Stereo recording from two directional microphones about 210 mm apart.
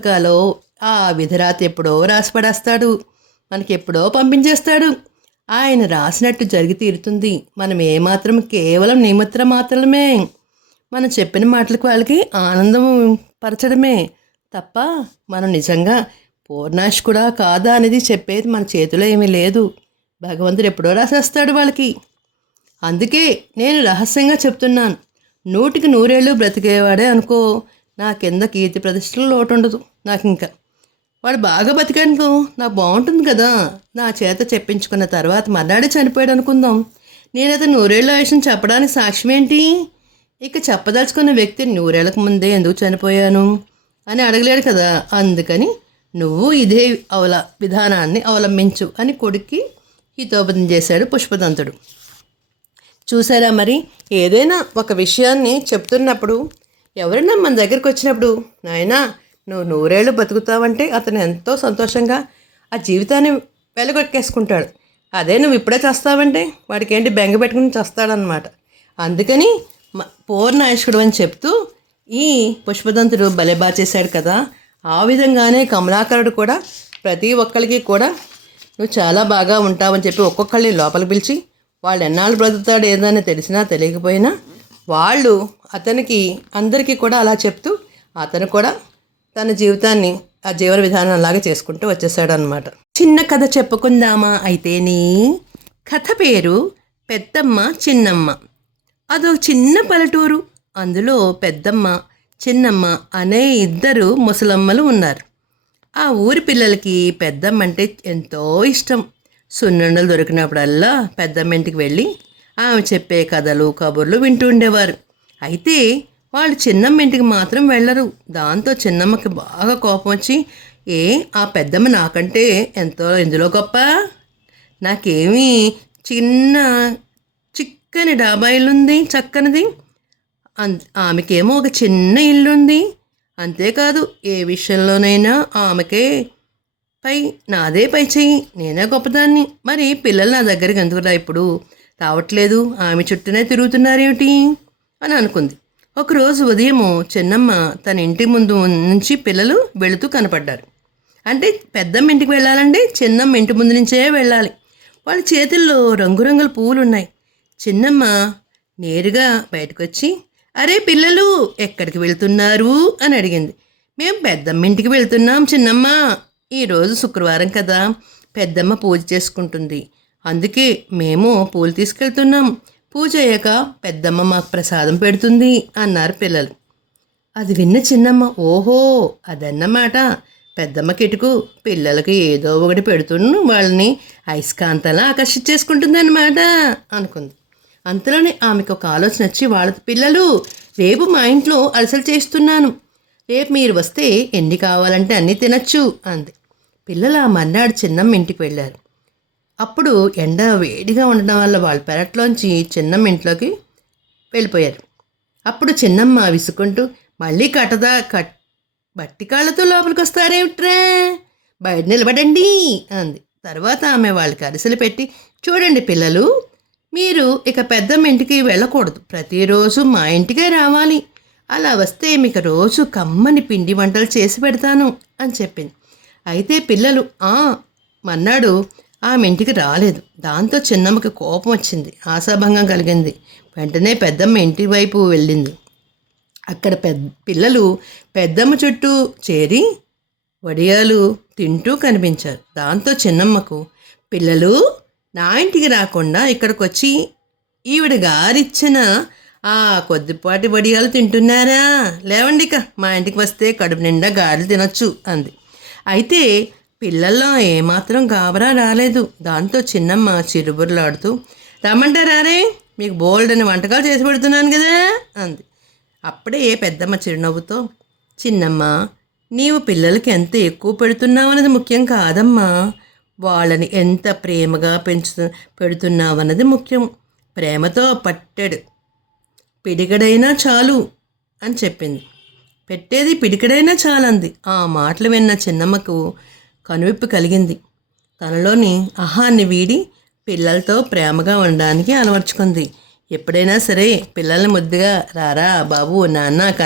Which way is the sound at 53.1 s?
50° right (ahead or behind).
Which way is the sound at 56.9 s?
25° right (ahead or behind).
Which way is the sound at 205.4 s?
40° right (ahead or behind).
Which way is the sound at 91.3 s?
20° right (ahead or behind).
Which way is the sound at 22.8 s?
45° right (ahead or behind).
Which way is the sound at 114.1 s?
45° right (ahead or behind).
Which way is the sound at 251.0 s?
45° right (ahead or behind).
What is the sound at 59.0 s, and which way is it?
Speech, 5° right (ahead or behind).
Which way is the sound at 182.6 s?
40° right (ahead or behind).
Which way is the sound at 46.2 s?
45° right (ahead or behind).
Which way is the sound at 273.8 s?
50° right (ahead or behind).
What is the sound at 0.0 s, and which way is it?
Speech, 45° right (ahead or behind).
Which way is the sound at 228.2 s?
45° right (ahead or behind).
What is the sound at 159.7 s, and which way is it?
Speech, 45° right (ahead or behind).